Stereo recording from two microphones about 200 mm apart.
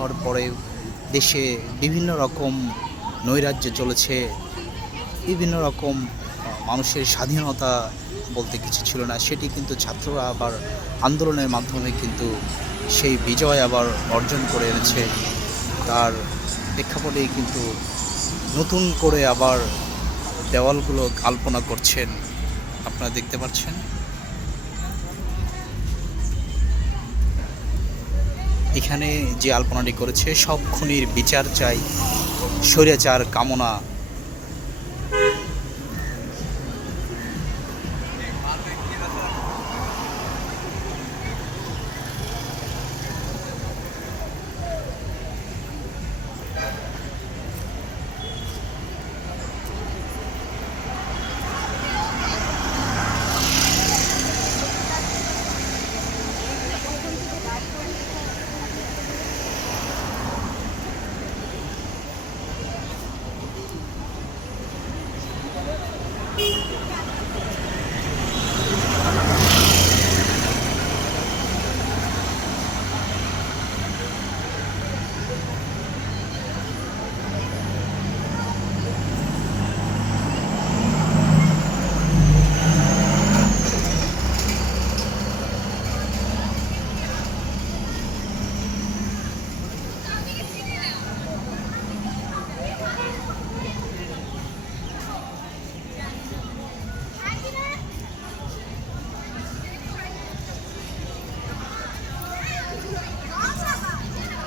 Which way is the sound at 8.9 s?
15° left (ahead or behind).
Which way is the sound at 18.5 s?
15° left (ahead or behind).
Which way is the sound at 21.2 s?
10° left (ahead or behind).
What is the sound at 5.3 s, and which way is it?
Speech, 25° left (ahead or behind).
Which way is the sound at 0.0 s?
15° left (ahead or behind).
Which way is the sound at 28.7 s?
10° left (ahead or behind).